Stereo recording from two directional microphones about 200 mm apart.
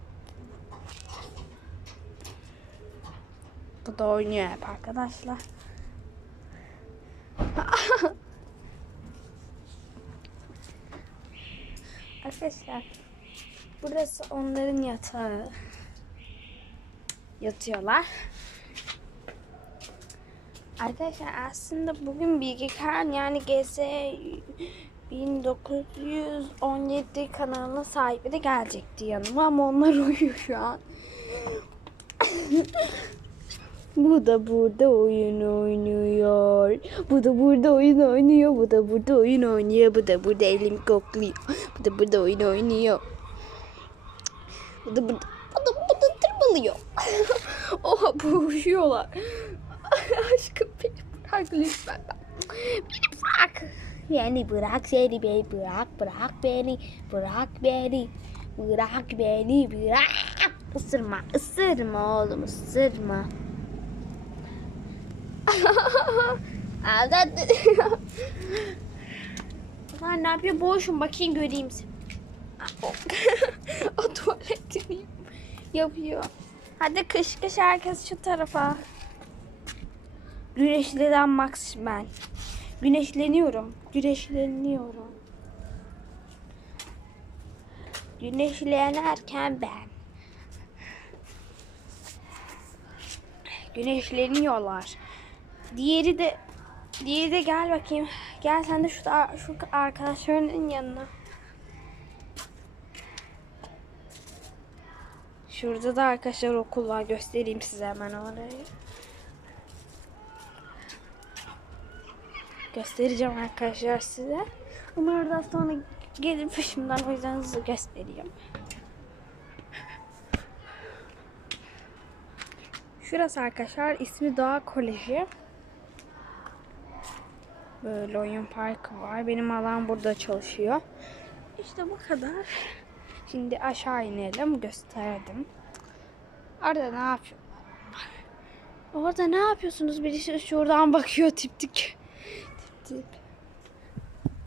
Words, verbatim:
Bu da oynuyor hep arkadaşlar. Arkadaşlar burası onların yatağı. Yatıyorlar. Arkadaşlar aslında bugün Bilge Kağan yani G S bin dokuz yüz on yedi kanalının sahibi de gelecekti yanıma ama onlar uyuyor şu an. Bu da burada oyun oynuyor. Bu da burada oyun oynuyor. Bu da burada oyun oynuyor. Bu da burada elimi kokluyor. Bu da burada oyun oynuyor. Bu da burada, bu da burada tırmalıyor. Oha boğuşuyorlar. Aşkım beni bırak lütfen. Beni bırak. Beni bırak seni beni bırak. Bırak beni. Bırak beni. Bırak beni. Bırak. Isırma. Isırma oğlum. Isırma. Lan ne yapıyor? Boğuşun bakayım göreyim seni. O tuvaletini yapıyor. Hadi kış kış herkes şu tarafa. Güneşlenen Max ben. Güneşleniyorum. Güneşleniyorum. Güneşlenerken ben. Güneşleniyorlar. Diğeri de diğeri de gel bakayım. Gel sen de şu şu arkadaşlarının yanına. Şurada da arkadaşlar okul var. Göstereyim size hemen orayı. Göstereceğim arkadaşlar size. Ama oradan sonra gelir peşimden, o yüzden hızlı göstereyim. Şurası arkadaşlar ismi Doğa Koleji. Böyle oyun parkı var. Benim alan burada çalışıyor. İşte bu kadar. Şimdi aşağı inelim. Gösterdim. Orada ne yapıyor? Orada ne yapıyorsunuz? Birisi şuradan bakıyor tip tip. Tip tip.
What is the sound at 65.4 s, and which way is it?
A woman's voice, 20° left (ahead or behind).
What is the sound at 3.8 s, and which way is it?
A woman's voice, 5° right (ahead or behind).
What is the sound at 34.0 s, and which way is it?
Speech, 5° left (ahead or behind).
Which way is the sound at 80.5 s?
5° left (ahead or behind).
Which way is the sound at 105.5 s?
Centre (ahead or behind).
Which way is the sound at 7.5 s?
Centre (ahead or behind).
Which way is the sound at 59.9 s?
30° left (ahead or behind).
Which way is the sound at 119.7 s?
Centre (ahead or behind).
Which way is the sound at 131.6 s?
60° right (ahead or behind).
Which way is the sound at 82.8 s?
Centre (ahead or behind).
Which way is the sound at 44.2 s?
15° right (ahead or behind).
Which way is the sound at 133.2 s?
5° right (ahead or behind).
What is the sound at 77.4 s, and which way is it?
A woman's voice, 10° right (ahead or behind).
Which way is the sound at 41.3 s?
15° right (ahead or behind).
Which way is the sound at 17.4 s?
5° left (ahead or behind).